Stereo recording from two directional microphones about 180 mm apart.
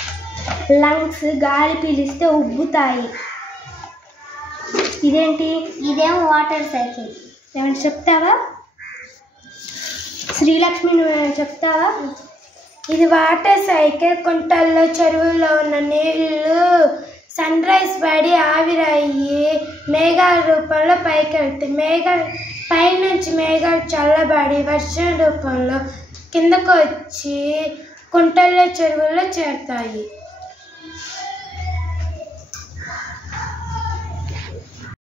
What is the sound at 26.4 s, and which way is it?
Child singing, 5° right (ahead or behind).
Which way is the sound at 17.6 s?
5° right (ahead or behind).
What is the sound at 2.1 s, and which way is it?
A woman's voice, 10° left (ahead or behind).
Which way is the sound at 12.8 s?
5° left (ahead or behind).